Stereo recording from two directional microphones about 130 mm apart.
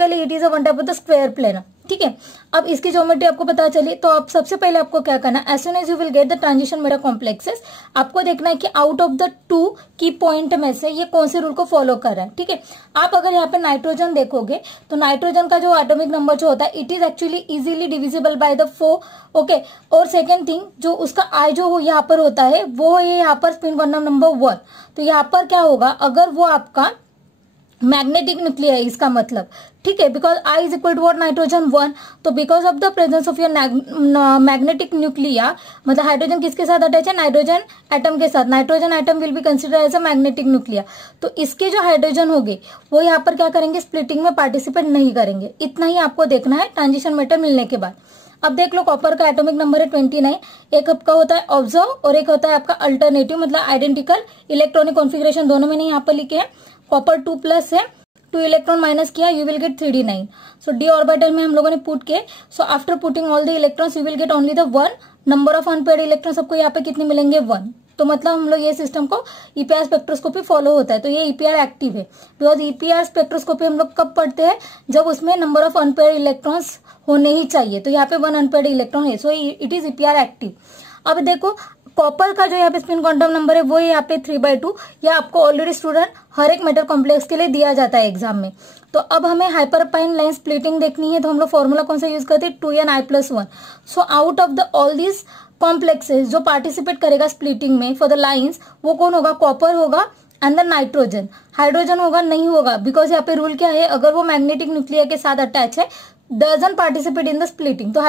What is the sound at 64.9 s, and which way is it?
A woman's voice, 35° right (ahead or behind).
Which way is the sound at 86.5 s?
25° right (ahead or behind).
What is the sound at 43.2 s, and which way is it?
A woman's voice, 30° right (ahead or behind).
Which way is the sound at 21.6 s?
30° right (ahead or behind).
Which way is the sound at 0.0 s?
20° right (ahead or behind).